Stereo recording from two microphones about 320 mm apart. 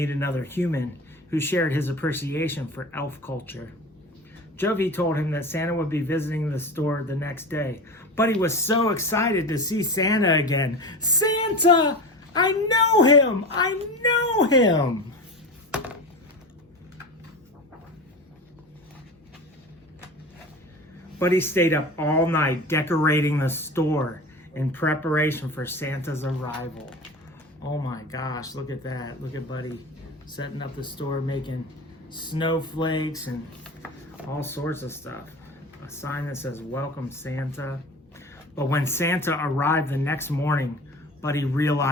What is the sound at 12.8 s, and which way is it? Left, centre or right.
Speech, left.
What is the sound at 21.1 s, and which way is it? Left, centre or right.
Speech, centre.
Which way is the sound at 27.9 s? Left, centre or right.
Centre.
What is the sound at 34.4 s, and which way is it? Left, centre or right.
Speech, centre.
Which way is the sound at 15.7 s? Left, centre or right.
Centre.